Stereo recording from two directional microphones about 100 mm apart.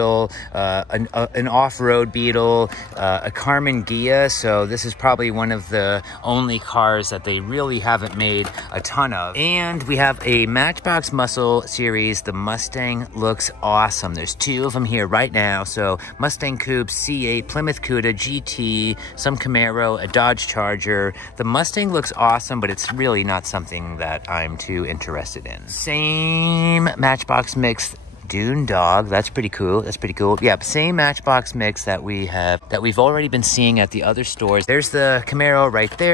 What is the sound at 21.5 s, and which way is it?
Speech, 40° left (ahead or behind).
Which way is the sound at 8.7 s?
25° left (ahead or behind).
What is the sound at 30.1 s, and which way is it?
Speech, 30° left (ahead or behind).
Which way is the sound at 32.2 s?
50° left (ahead or behind).